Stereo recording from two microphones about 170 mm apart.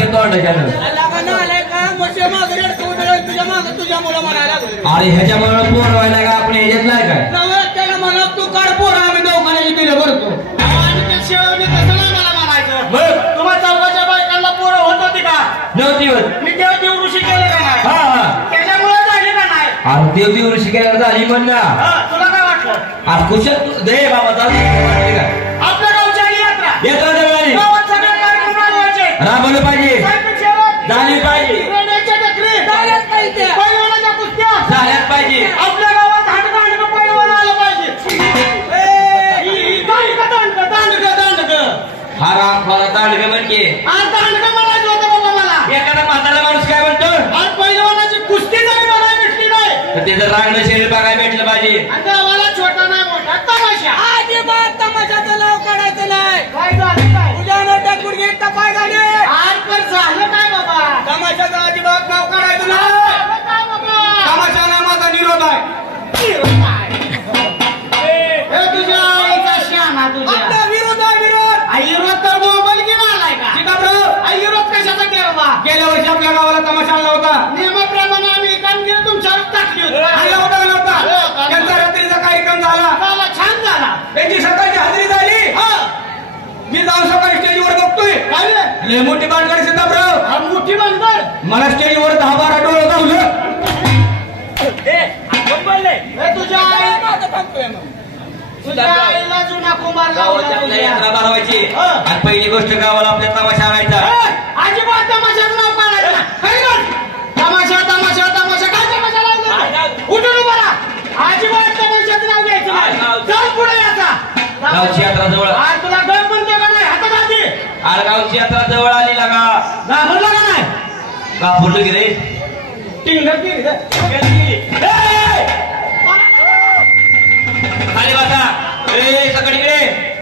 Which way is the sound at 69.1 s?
20° right (ahead or behind).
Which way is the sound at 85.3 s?
20° right (ahead or behind).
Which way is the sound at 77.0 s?
20° right (ahead or behind).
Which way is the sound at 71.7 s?
20° right (ahead or behind).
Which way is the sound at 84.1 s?
15° right (ahead or behind).